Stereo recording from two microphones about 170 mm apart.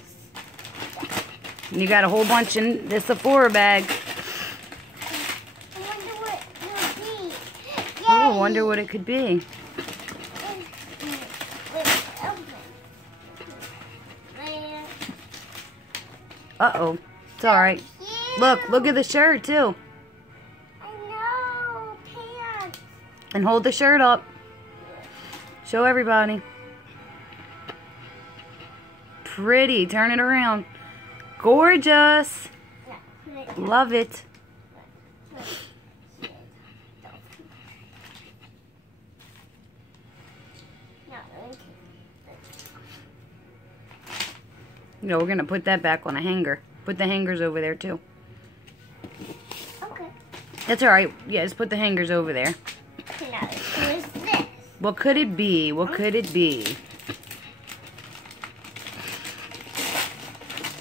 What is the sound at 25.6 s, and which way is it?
Speech, 15° right (ahead or behind).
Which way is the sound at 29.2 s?
15° right (ahead or behind).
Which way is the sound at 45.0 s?
15° right (ahead or behind).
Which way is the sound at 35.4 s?
30° right (ahead or behind).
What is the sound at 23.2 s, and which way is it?
Speech, 15° right (ahead or behind).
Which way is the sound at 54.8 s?
15° right (ahead or behind).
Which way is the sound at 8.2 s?
25° right (ahead or behind).